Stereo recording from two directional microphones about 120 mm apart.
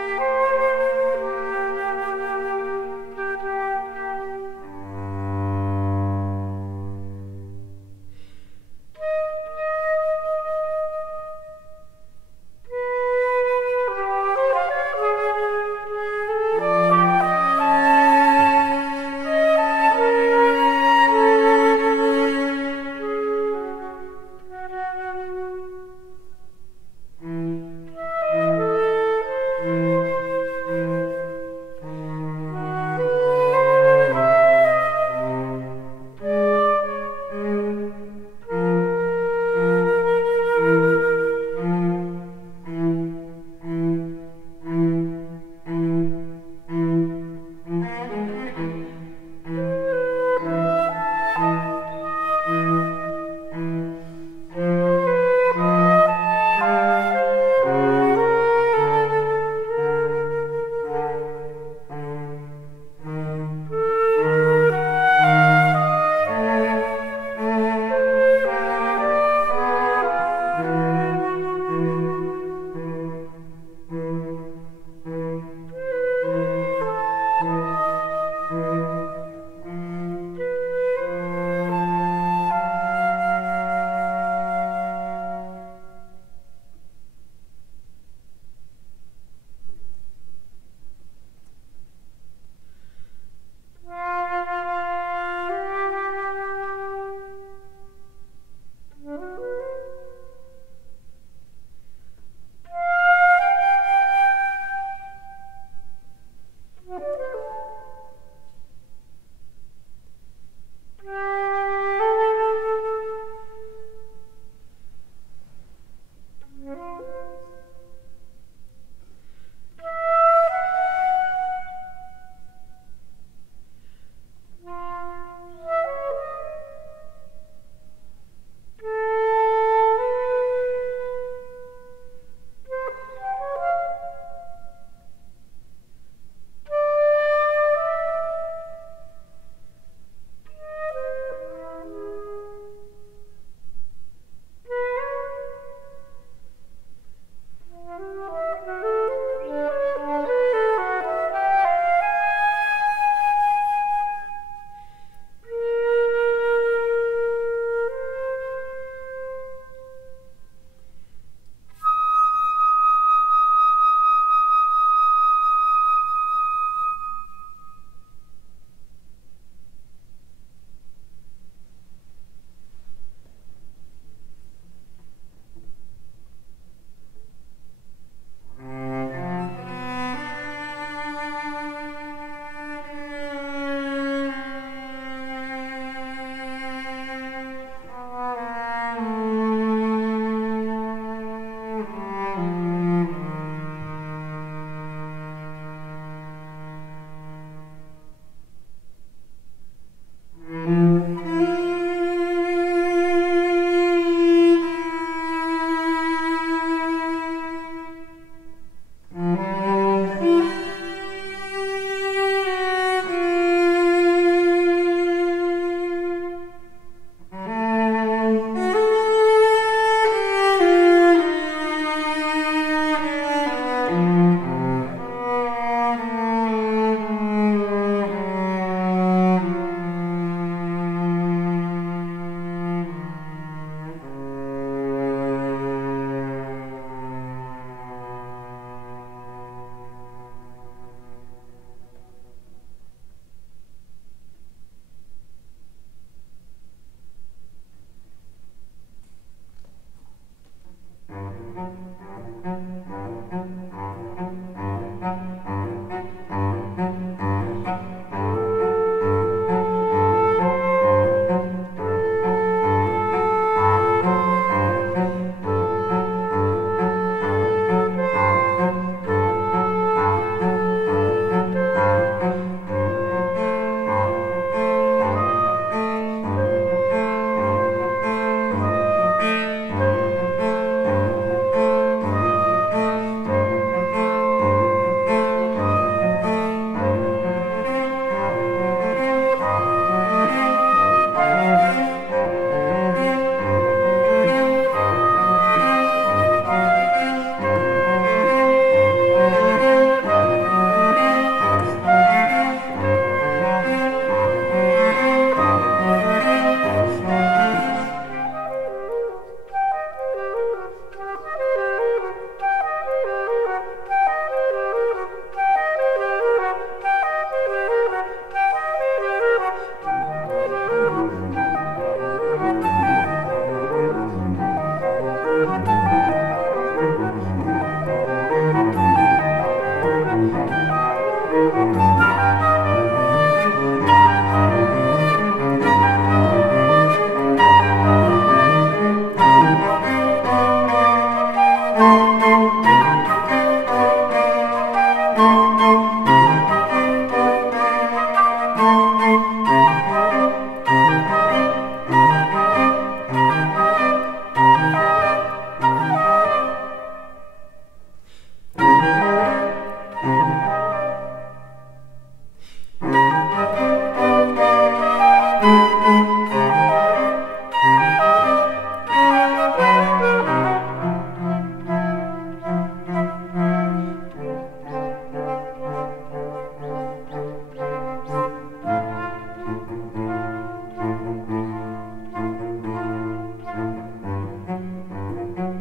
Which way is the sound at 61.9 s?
20° left (ahead or behind).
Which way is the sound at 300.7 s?
20° left (ahead or behind).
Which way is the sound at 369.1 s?
5° right (ahead or behind).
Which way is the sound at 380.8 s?
15° left (ahead or behind).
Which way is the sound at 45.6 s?
20° left (ahead or behind).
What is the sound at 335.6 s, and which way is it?
Music, 5° right (ahead or behind).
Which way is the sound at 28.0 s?
5° right (ahead or behind).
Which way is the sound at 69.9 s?
5° right (ahead or behind).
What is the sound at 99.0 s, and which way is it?
Music, 5° right (ahead or behind).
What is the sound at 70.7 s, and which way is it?
Music, 20° left (ahead or behind).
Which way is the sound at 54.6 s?
20° left (ahead or behind).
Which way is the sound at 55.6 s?
20° left (ahead or behind).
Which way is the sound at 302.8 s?
5° right (ahead or behind).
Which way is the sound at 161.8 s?
5° right (ahead or behind).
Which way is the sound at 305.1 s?
5° right (ahead or behind).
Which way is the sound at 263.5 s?
15° left (ahead or behind).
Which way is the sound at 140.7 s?
5° right (ahead or behind).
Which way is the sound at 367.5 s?
5° right (ahead or behind).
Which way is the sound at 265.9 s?
20° left (ahead or behind).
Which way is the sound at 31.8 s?
20° left (ahead or behind).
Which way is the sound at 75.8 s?
5° right (ahead or behind).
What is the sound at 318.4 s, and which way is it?
Music, 5° right (ahead or behind).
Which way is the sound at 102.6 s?
5° right (ahead or behind).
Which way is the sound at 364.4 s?
5° right (ahead or behind).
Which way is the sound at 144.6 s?
5° right (ahead or behind).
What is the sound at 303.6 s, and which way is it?
Cello, 20° left (ahead or behind).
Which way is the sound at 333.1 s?
5° right (ahead or behind).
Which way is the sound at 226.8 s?
20° left (ahead or behind).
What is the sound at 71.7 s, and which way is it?
Music, 20° left (ahead or behind).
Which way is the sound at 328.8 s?
Centre (ahead or behind).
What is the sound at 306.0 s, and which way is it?
Music, 20° left (ahead or behind).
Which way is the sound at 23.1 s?
Centre (ahead or behind).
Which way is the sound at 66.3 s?
20° left (ahead or behind).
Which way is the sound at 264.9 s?
20° left (ahead or behind).